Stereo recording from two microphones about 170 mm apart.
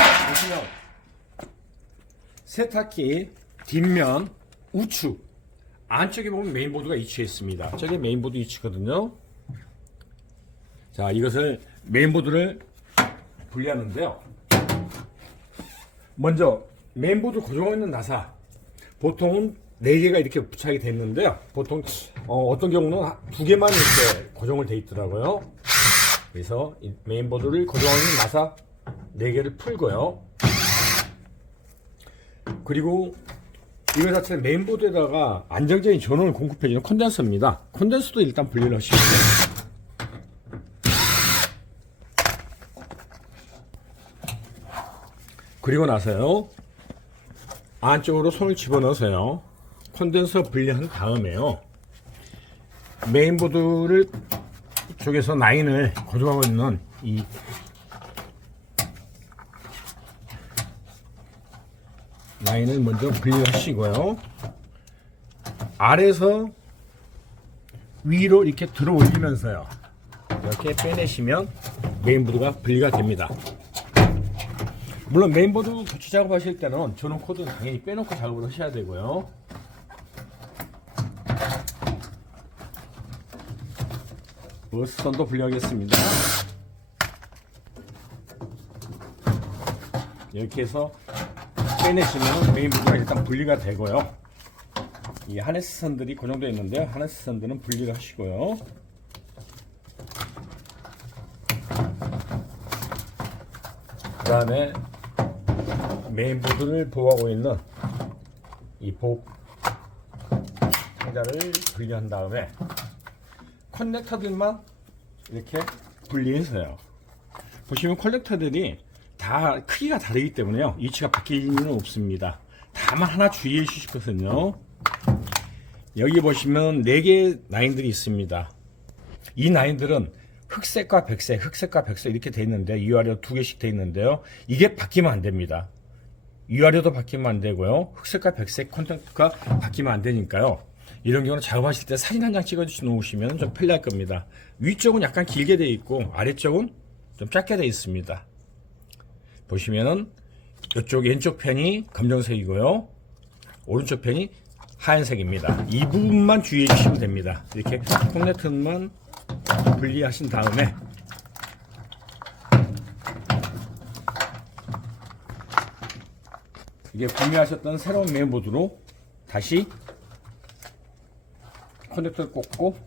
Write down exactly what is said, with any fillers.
보시면 세탁기 뒷면 우측 안쪽에 보면 메인보드가 위치해 있습니다. 저게 메인보드 위치거든요. 자, 이것을 메인보드를 분리하는데요. 먼저 메인보드 고정하고 있는 나사 보통은 네 개가 이렇게 부착이 됐는데요. 보통 어, 어떤 경우는 두 개만 이렇게 고정을 돼 있더라고요. 그래서 이 메인보드를 고정하고 있는 나사 네 개를 풀고요. 그리고 이거 자체는 메인보드에다가 안정적인 전원을 공급해주는 콘덴서입니다. 콘덴서도 일단 분리를 하시고요. 그리고 나서요, 안쪽으로 손을 집어넣으세요. 콘덴서 분리한 다음에요, 메인보드를 쪽에서 라인을 고정하고 있는 이 라인을 먼저 분리하시고요. 아래에서 위로 이렇게 들어 올리면서요, 이렇게 빼내시면 메인보드가 분리가 됩니다. 물론 메인보드 교체 작업하실 때는 전원 코드는 당연히 빼놓고 작업을 하셔야 되고요. 버스선도 분리하겠습니다. 이렇게 해서 빼내시면 메인보드가 일단 분리가 되고요. 이 하네스 선들이 고정되어 있는데요, 하네스 선들은 분리를 하시고요. 그 다음에 메인보드를 보호하고 있는 이 보호 상자를 분리한 다음에 커넥터들만 이렇게 분리해서요. 보시면 커넥터들이 다 크기가 다르기 때문에요, 위치가 바뀔 일은 없습니다. 다만 하나 주의해 주실 것은요, 여기 보시면 네 개의 라인들이 있습니다. 이 라인들은 흑색과 백색, 흑색과 백색 이렇게 되어 있는데, 위아래로 두 개씩 되어 있는데요, 이게 바뀌면 안 됩니다. 위아래도 바뀌면 안 되고요, 흑색과 백색 콘택트가 바뀌면 안 되니까요, 이런 경우는 작업하실 때 사진 한 장 찍어 놓으시면 좀 편리할 겁니다. 위쪽은 약간 길게 되어 있고 아래쪽은 좀 짧게 되어 있습니다. 보시면은 이쪽 왼쪽 편이 검정색이고요, 오른쪽 편이 하얀색입니다. 이 부분만 주의해 주시면 됩니다. 이렇게 콘넥터만 분리하신 다음에 이게 구매하셨던 새로운 메인보드로 다시 커넥터를 꽂고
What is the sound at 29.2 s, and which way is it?
Speech, 25° left (ahead or behind).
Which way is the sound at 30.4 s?
5° left (ahead or behind).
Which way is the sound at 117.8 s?
45° left (ahead or behind).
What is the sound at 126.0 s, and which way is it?
A man's voice, 55° left (ahead or behind).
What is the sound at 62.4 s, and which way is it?
Speech, 15° left (ahead or behind).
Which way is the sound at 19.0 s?
55° left (ahead or behind).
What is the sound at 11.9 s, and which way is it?
Speech, 75° left (ahead or behind).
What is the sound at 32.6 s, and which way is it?
Speech, 30° left (ahead or behind).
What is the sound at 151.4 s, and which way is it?
Speech, 50° left (ahead or behind).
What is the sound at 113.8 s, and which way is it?
Speech, 25° left (ahead or behind).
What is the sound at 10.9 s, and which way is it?
Speech, 30° left (ahead or behind).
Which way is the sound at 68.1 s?
Centre (ahead or behind).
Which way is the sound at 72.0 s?
30° left (ahead or behind).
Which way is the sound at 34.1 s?
40° left (ahead or behind).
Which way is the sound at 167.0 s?
40° left (ahead or behind).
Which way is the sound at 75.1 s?
45° left (ahead or behind).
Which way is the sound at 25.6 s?
5° left (ahead or behind).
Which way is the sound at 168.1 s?
75° left (ahead or behind).